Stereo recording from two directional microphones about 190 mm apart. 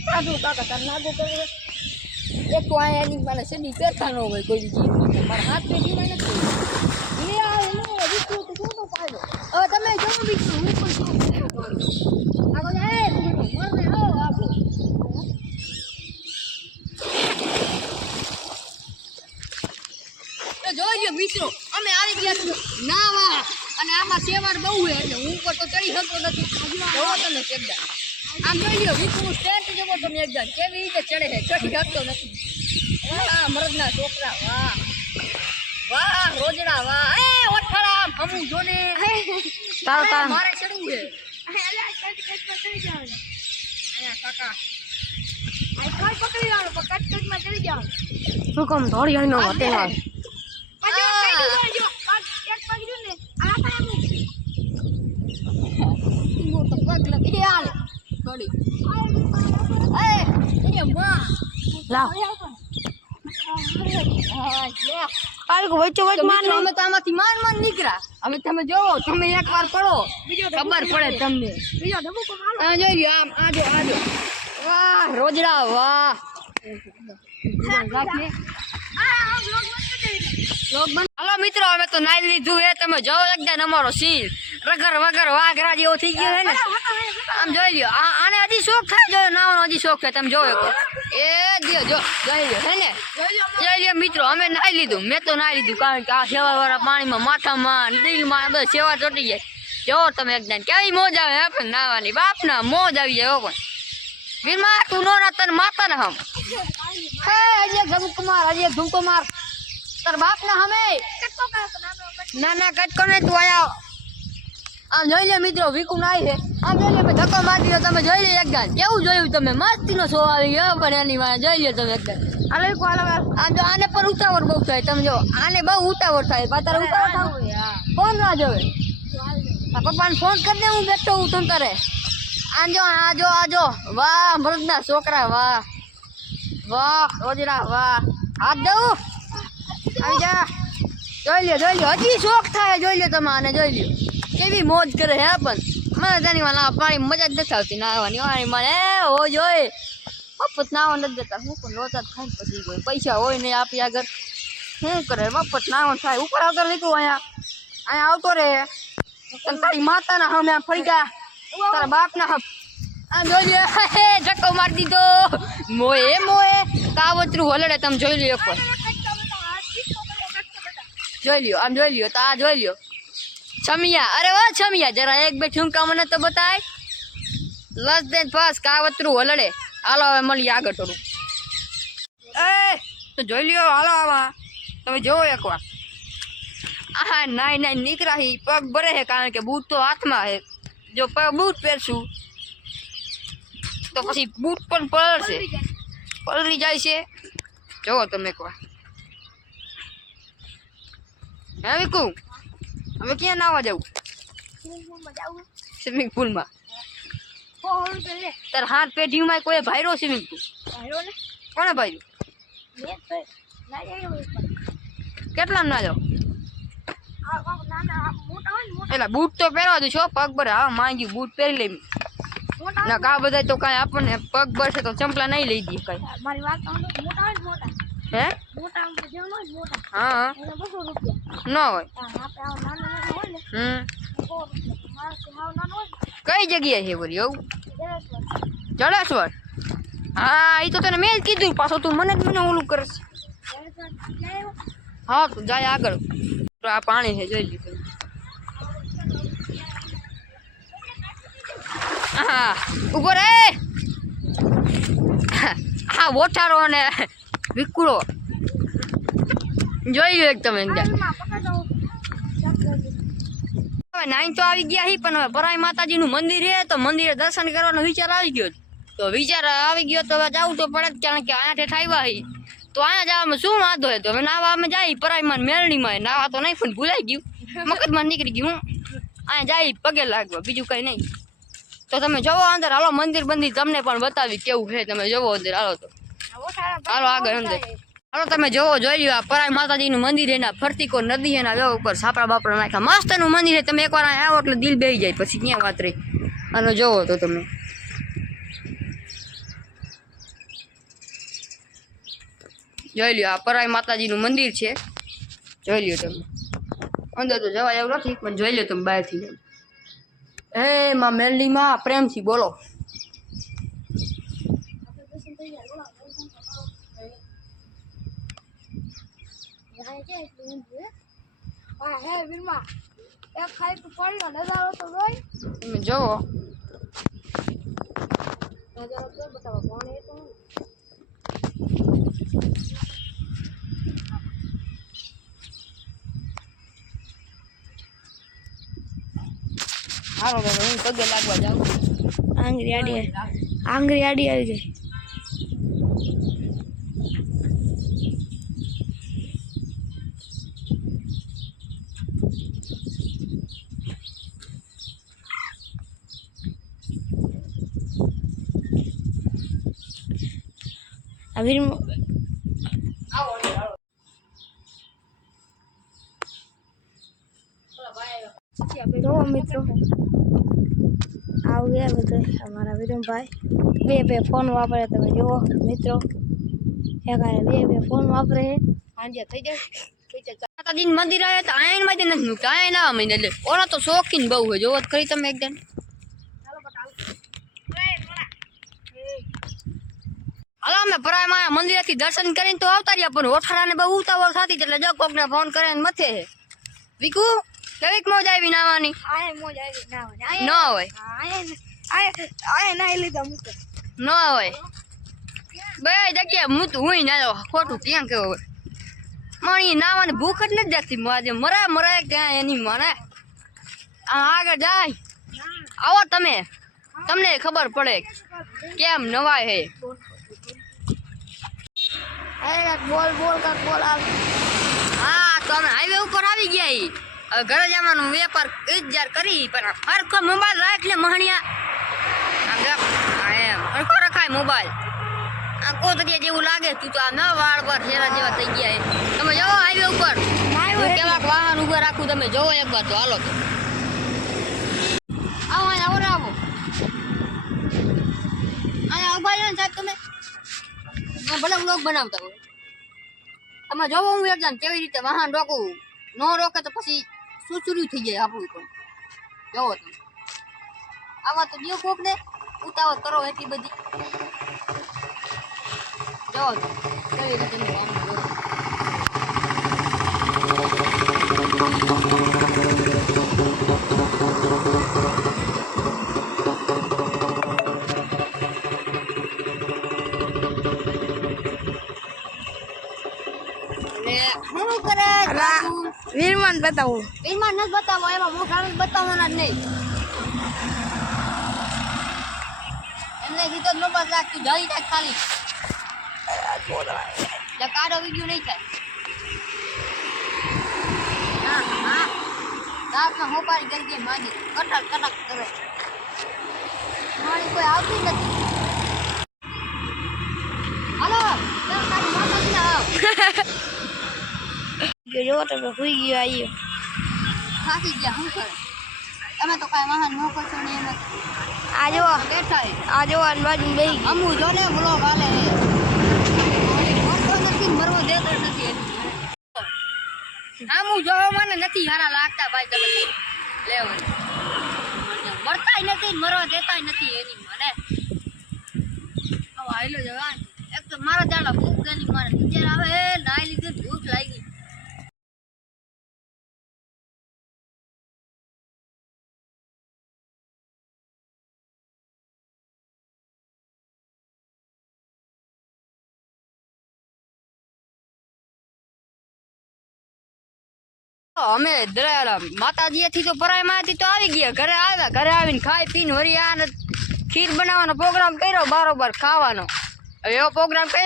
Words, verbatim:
આધું કાકા તાર નાગો કરે એક તો આ એની મને સડી પેઠા ન હોય કોઈ બીજી મારા હાથ પે જીવાય નથી એ આ એનો વિકુ તો કોનો પાડો હવે તમે જો વિકુ હું પણ આગો જાય મરને આવો આપો તો જોજો મિત્રો અમે આવી ગયા નાવા અને આમાં સેવાડ બહુ છે એટલે હું ઉપર તો ચડી શકતો નથી જો તમે કેબડા આમ જોઈ લો વિકુનું સ્ટેન્ડ જોવો તમે એકદમ કેવી રીતે ચડે છે ચડી શકતો નથી વાહ મરદના છોકરા વાહ વાહ રોજડા વાહ એ ઓઠાડા હમું જોને તારો તારો મારે ચડવું છે અલા કટ કટ પકડી જાવ આયા કાકા આ કોઈ પકડી જાવ કટ કટ માં ચડી જાવ શું કામ દોડી આનો હોતેલા પાછો કઈ જો પાક એક પકડ્યો ને આ થાય હું મોટો પગ લગી આલ થોડી એ એ માં લા આલ કો વચ્ચે વચ્ચે માર અમે તો આમાંથી માર માર નીકળ્યા હવે તમે જોવો તમે એકવાર પડો ખબર પડે તમને બીજો ધબકો મારો આ જોઈ લ્યો આમ આજો આજો વાહ રોજડા વાહ આ બ્લોગ બંધ હાલો મિત્રો અમે તો નાઈ લીધું હે તમે જોવો એકદમ અમારો સીન રગર વગર વાઘરા જેવો થઈ ગયો હે ને આમ જોઈ લ્યો આ આને હજી શોખ થાય જો નાવાનો હજી શોખ થાય તમે જોવો એ દિયો જો જોઈ લ્યો હે ને જોઈ લ્યો મિત્રો અમે નાઈ લીધું મેં તો નાઈ લીધું કારણ કે આ સેવા વાળા પાણીમાં માથામાં દિલમાં બધા સેવા ચોટી જાય જોવો તમે એકદમ કેવી મોજ આવે હે પણ નાવાની બાપના મોજ આવી જાય હો પણ વીરમાં તું નો ના તને માતા ને હમ હે હજી ધમકો માર હજી ધમકો માર તાર બાપ ના હમે ના ના કટકો ને તું આયા આમ જોઈ લે મિત્રો વિકુ નાઈ છે આમ જોઈ લે ધક્કો મારી તમે જોઈ લે એકદમ કેવું જોયું તમે મસ્તી નો શો આવી ગયો પણ એની વાળા જોઈ લે તમે એકદમ હાલો એક હાલો આમ જો આને પણ ઉતાવળ બહુ થાય તમે જો આને બહુ ઉતાવળ થાય પા તારે ઉતાવળ થાવ ફોન ના જોવે આ પપ્પાને ફોન કરી દે હું બેઠો હું તમ તારે આમ જો આ જો આ જો વાહ મરદના છોકરા વાહ વાહ રોજડા વાહ હાથ દઉં આવી જા જોઈ લ્યો જોઈ લ્યો હજી શોખ થાય જોઈ લ્યો તમે આને જોઈ લ્યો કેવી મોજ કરે હે પણ મને તેની માં પાણી મજા જ નથી આવતી નાવાની વાળી મને હો જોઈ મફત નાવા નથી દેતા હું પણ લોચા થાય પછી કોઈ પૈસા હોય ને આપી આગળ શું કરે મફત નાવા થાય ઉપર આવતો લીધું અહીંયા અહીંયા આવતો રે તારી માતાના હમે આમ ફરી ગયા તારા બાપના હમ આમ જોઈ લ્યો ધક્કો મારી દીધો મોએ મોએ કાવતરું હલડે તમે જોઈ લ્યો એક જોઈ લ્યો આમ જોઈ લ્યો તો આ જોઈ લ્યો છમિયા અરે વાહ છમિયા જરા એક બે ઠુમકા મને તો બતાય લસ દેન ફસ કાવતરું હલડે હાલો હવે મળીએ આગળ થોડું એ તો જોઈ લ્યો હાલો આવા તમે જોવો એકવાર આ નાઈ નાઈ નીકળાહી પગ ભરે છે કારણ કે બૂટ તો હાથમાં છે જો બૂટ પહેરશું તો પછી બૂટ પણ પલળશે પલળી જાય છે જોવો તમે એકવાર હે વિકુ હવે ક્યાં નાવા જવું સ્વિમિંગ પુલમાં તાર હાથ પેઢીમાં કોઈ ભાઈરો સ્વિમિંગ પુલ કોને ભાઈ કેટલા ના જાવ એટલે બૂટ તો પહેરવા દઉં છો પગ ભરે હા માંગ્યું બૂટ પહેરી લઈ ના કા બધા તો કાંઈ આપણને પગ ભરશે તો ચંપલા નહીં લઈ દઈએ કઈ હે હા ન હોય હમ કઈ જગ્યાએ છે બોલી એવું જડેશ્વર હા એ તો તને મેં જ કીધું પાછો તું મને જ મને ઓલું કરશે હા તું જાય આગળ આ પાણી છે જોઈ લીધું હા ઉભો રે હા વોઠારો અને વિકુડો જોઈ લો એક તમે હવે નાઈન તો આવી ગયા હી પણ હવે ભરાઈ માતાજીનું મંદિર છે તો મંદિરે દર્શન કરવાનો વિચાર આવી ગયો તો વિચાર આવી ગયો તો હવે જવું તો પડે જ કારણ કે અહીંયા ઠેઠ આવ્યા હી તો અહીંયા જવામાં શું વાંધો હોય તો હવે નાવા અમે જાય પરાઈમાં મેળણીમાં નાવા તો નહીં પણ ભૂલાઈ ગયું મગજમાં નીકળી ગયું અહીંયા જાય પગે લાગવા બીજું કંઈ નહીં તો તમે જોવો અંદર હાલો મંદિર બંદિર તમને પણ બતાવી કેવું છે તમે જોવો અંદર હાલો તો હાલો આગળ અંદર હાલો તમે જોવો જોઈ લ્યો આ પરાઈ માતાજીનું મંદિર એના ફરતી કોઈ નદી એના વ્યવ ઉપર સાપડા બાપડા નાખ્યા મસ્તનું મંદિર છે તમે એકવાર અહીંયા આવો એટલે દિલ બેસી જાય પછી ક્યાં વાત રહી અને જોવો તો તમે જોઈ લ્યો, આ પરાઈ માતાજીનું મંદિર છે, જોઈ લ્યો તમે. અંદર તો જવા એવું નથી, પણ જોઈ લો તમે બહારથી. એ માં મેરડીમાં પ્રેમથી બોલો. તમે જોવો હાલો હું પગે લાગવા જાઉં. આંગળી આડી આંગળી આડી આવી જાય. વીર તો મિત્રો આવી ગયા બધા અમારા વિરમભાઈ. બે બે ફોન વાપરે, તમે જુઓ મિત્રો, એકારે બે બે ફોન વાપરે. સાંજે થઈ જાય માતાજીનું મંદિર આવે તો આયન માંથી નથી મૂકતા, આયન આવા મહિને. એટલે ઓલા તો શોખીન બહુ હોય, જોવો ખરી તમે એકદમ. હાલો અમે પરાયમાં મંદિરેથી દર્શન કરીને તો આવતા રહ્યા, પણ ઓઠારાને બહુ ઉતાવળ થતી એટલે જો કોકને ફોન કરે ને મથે હે વિકુ કેવીક મોજ આવી નાવાની. આય મોજ આવી નાવાની ન હોય, આય આય ના લીધા મૂક ન હોય. બે જગ્યાએ હું તો હું ના ખોટું ક્યાં કેવું હોય. માણી નાવાની ભૂખ જ નથી દેખતી, આજે મરાય મરાય ત્યાં એની મને આગળ જાય. આવો તમે, તમને ખબર પડે કેમ નવાય હે. બોલ બોલ કાક બોલ. હા તો અમે હાઈવે ઉપર આવી ગયા. હવે ઘરે જવાનો વેપાર ઇજ્જાર કરી, પણ હરખો મોબાઈલ રાખ લે મહણિયા. એમ હરખો રખાય મોબાઈલ. આ કોતરિયા જેવું લાગે તું તો. આ ન વાળ પર શેરા જેવા થઈ ગયા. તમે જાઓ હાઈવે ઉપર, કેવાક વાહન ઉભા રાખું તમે જોવો એકવાર તો. હાલો તો આવો અહીંયા આવો આવો અહીંયા ઉભા રહ્યો ને સાહેબ. તમે ભલે વ્લોગ બનાવતા હોય, તમે જોવો હું એકદમ કેવી રીતે વાહન રોકું. ન રોકે તો પછી સુચુર્યું થઈ જાય આપણું. પણ જોવો તમે આવા તો દિયો કોક ને ઉતાવળ કરો એટલી બધી. જોવો તમે કેવી રીતે વાહન વીરમાન બતાવું. વીરમાન નથી બતાવો, એમાં મોઢા બતાવવાના જ નહીં. એમને કીધું ન બસ રાખતું જઈ થાય ખાલી, કાઢો વિડીયો નહીં થાય. હા હા દાંતમાં હોપારી કરી દે માજી, કટક કટક કરે. મારી કોઈ આવતી નથી. હાલો જો તો હુઈ ગયો આવ્યો. થાકી ગયા શું કરે? તમે તો કાંઈ વાહન ન કરશો ને એમ. આ જો બેઠા આ જો બાજુ બે અમુ જો ને બ્લોગ હાલે નથી મરવો દેતો નથી. આમું જોવા મને નથી સારા લાગતા ભાઈ. તમે લેવો મરતાય નથી, મરવા દેતાય નથી એની મને. હવે હાલો જવા. એક તો મારા દાડા ભૂખ ગઈ, મારે ટીચર આવે નાઈ લીધે ભૂખ લાગી. અમે માતાજી થી તો ભરાય માંથી તો આવી ગયા. ઘરે આવ્યા, ઘરે આવીને ખાઈ પીને વળી આ ખીર બનાવવાનો પ્રોગ્રામ કર્યો, બારોબાર ખાવાનો. હવે એવો પ્રોગ્રામ કર્યો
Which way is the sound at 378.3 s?
15° right (ahead or behind).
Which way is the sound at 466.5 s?
45° right (ahead or behind).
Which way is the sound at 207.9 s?
5° right (ahead or behind).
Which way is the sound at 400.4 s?
Centre (ahead or behind).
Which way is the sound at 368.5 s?
30° left (ahead or behind).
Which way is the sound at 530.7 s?
15° right (ahead or behind).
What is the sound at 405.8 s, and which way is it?
A woman's voice, 10° left (ahead or behind).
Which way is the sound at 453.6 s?
10° left (ahead or behind).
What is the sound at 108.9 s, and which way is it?
Speech, 30° right (ahead or behind).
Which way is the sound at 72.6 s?
30° right (ahead or behind).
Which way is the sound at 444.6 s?
60° right (ahead or behind).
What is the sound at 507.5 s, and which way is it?
Speech, 15° right (ahead or behind).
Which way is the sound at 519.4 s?
25° right (ahead or behind).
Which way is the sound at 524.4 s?
35° right (ahead or behind).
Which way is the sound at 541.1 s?
15° right (ahead or behind).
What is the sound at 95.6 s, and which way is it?
Speech, 25° left (ahead or behind).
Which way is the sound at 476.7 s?
5° right (ahead or behind).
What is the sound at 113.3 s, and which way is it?
Speech, 5° left (ahead or behind).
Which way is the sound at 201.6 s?
10° left (ahead or behind).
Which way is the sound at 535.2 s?
10° right (ahead or behind).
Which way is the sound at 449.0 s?
5° right (ahead or behind).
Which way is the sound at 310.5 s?
15° right (ahead or behind).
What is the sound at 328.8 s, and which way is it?
A child's voice, 25° left (ahead or behind).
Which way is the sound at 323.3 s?
35° left (ahead or behind).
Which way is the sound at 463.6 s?
45° right (ahead or behind).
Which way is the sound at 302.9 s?
5° right (ahead or behind).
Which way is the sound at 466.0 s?
45° right (ahead or behind).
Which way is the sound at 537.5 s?
10° right (ahead or behind).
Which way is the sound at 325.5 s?
5° right (ahead or behind).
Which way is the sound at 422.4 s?
20° left (ahead or behind).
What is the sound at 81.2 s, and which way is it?
Speech, 5° left (ahead or behind).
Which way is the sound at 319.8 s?
15° left (ahead or behind).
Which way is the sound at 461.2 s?
10° left (ahead or behind).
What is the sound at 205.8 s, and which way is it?
Speech, 10° left (ahead or behind).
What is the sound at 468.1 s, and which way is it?
Vehicle, 15° right (ahead or behind).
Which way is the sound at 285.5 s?
Centre (ahead or behind).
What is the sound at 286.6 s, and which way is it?
Speech, 15° right (ahead or behind).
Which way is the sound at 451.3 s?
Centre (ahead or behind).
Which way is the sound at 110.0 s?
15° right (ahead or behind).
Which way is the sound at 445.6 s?
Centre (ahead or behind).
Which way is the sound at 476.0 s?
15° left (ahead or behind).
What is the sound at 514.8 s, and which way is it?
Speech, centre (ahead or behind).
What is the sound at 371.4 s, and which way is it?
Speech, centre (ahead or behind).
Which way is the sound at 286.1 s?
20° right (ahead or behind).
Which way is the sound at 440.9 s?
25° right (ahead or behind).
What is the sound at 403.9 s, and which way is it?
Speech, 5° left (ahead or behind).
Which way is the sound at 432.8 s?
20° right (ahead or behind).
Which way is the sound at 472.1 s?
45° left (ahead or behind).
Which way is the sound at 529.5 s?
25° right (ahead or behind).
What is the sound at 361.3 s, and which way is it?
Speech, 10° left (ahead or behind).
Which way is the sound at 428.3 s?
20° right (ahead or behind).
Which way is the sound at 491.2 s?
10° left (ahead or behind).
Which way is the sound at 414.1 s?
10° left (ahead or behind).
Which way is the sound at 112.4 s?
30° right (ahead or behind).